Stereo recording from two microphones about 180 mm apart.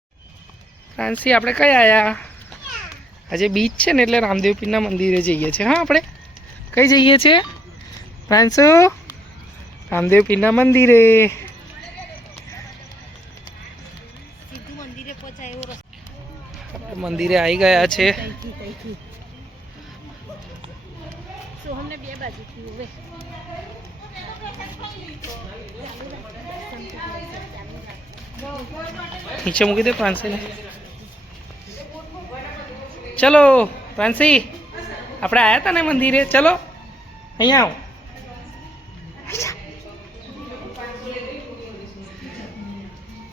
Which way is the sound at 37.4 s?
20° left (ahead or behind).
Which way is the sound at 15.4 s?
45° left (ahead or behind).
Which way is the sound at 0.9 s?
5° left (ahead or behind).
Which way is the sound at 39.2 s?
15° left (ahead or behind).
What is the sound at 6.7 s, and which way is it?
Speech, 15° left (ahead or behind).